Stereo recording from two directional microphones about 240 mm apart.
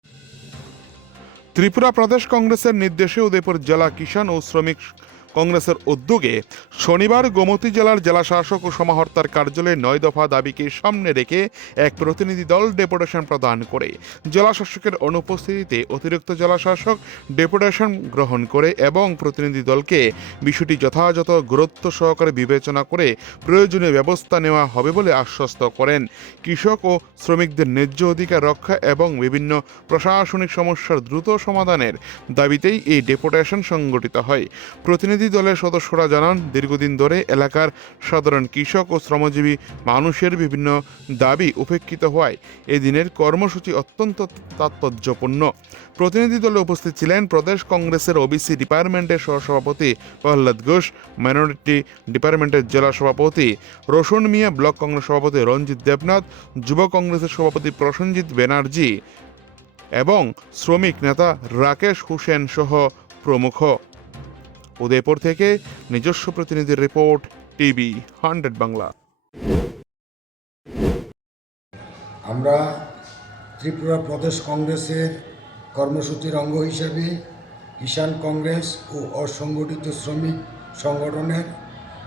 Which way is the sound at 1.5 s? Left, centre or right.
Right.